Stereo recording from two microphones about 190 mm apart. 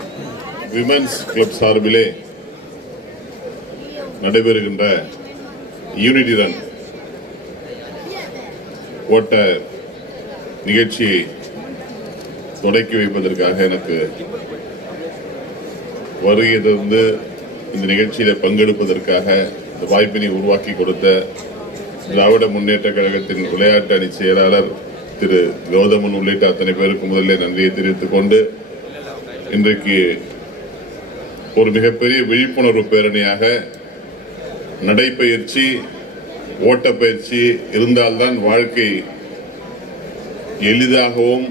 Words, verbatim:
women's club சார்பிலே நடைபெறுகின்ற unity run ஓட்ட நிகழ்ச்சியை தொடக்கி வைப்பதற்காக எனக்கு வருகையிலிருந்து இந்த நிகழ்ச்சியில பங்கெடுப்பதற்காக இந்த வாய்ப்பினை உருவாக்கி கொடுத்த திராவிட முன்னேற்ற கழகத்தின் விளையாட்டு அணி செயலாளர் திரு கௌதமன் உள்ளிட்ட அத்தனை பேருக்கு முதலில் நன்றியை தெரிவித்துக் கொண்டு இன்றைக்கு ஒரு மிகப்பெரிய விழிப்புணர்வு பேரணியாக நடைப்பயிற்சி ஓட்டப்பயிற்சி இருந்தால்தான் வாழ்க்கை எளிதாகவும்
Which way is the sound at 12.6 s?
45° left (ahead or behind).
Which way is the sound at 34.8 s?
45° left (ahead or behind).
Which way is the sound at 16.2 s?
45° left (ahead or behind).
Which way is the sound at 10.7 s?
45° left (ahead or behind).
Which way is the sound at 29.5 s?
45° left (ahead or behind).